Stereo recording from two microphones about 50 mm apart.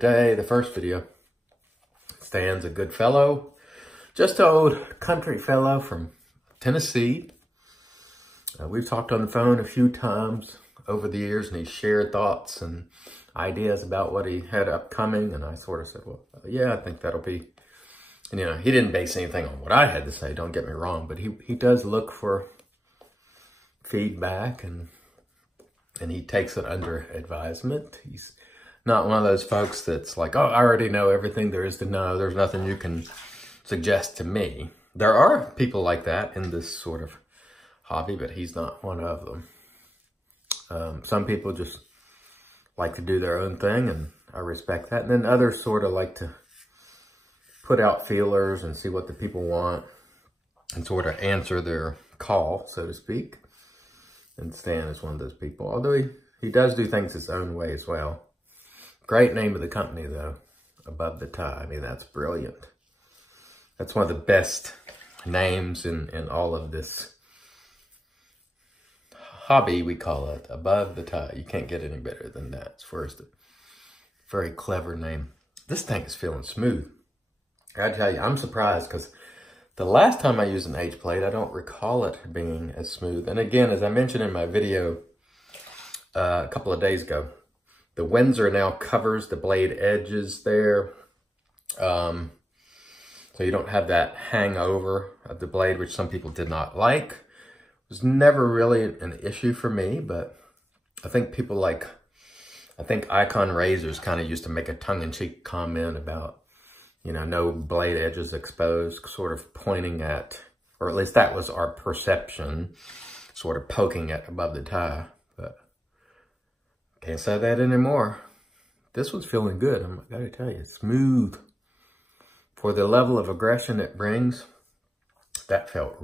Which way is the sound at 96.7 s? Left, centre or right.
Right.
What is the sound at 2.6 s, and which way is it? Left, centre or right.
Speech, right.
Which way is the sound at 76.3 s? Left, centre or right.
Right.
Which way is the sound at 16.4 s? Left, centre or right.
Right.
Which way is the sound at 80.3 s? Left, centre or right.
Centre.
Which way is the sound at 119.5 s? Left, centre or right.
Right.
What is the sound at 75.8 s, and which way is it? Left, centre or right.
Speech, centre.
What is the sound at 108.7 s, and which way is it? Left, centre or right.
Speech, right.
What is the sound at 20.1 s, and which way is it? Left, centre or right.
Speech, right.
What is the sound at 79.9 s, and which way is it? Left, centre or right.
Speech, centre.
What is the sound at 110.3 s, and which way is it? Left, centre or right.
Speech, right.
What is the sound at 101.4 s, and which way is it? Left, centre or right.
Speech, centre.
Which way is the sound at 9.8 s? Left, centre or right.
Right.